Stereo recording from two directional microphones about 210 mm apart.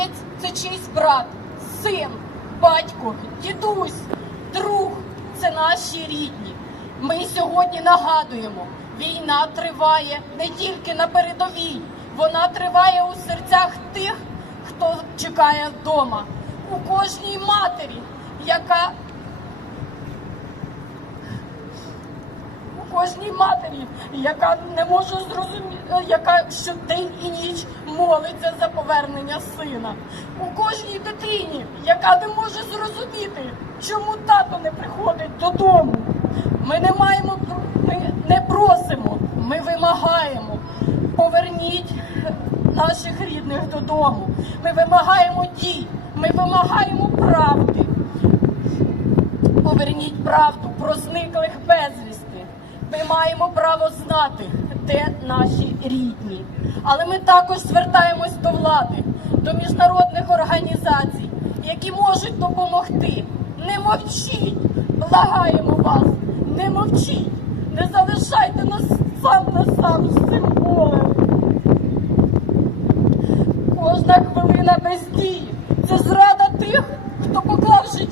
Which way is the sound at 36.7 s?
15° left (ahead or behind).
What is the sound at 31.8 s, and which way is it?
Speech, 15° left (ahead or behind).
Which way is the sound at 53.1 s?
15° left (ahead or behind).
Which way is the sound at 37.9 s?
15° left (ahead or behind).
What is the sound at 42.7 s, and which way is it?
Speech, 15° left (ahead or behind).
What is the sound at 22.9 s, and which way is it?
A woman's voice, 15° left (ahead or behind).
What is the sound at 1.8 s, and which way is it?
A woman's voice, 15° left (ahead or behind).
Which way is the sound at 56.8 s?
10° left (ahead or behind).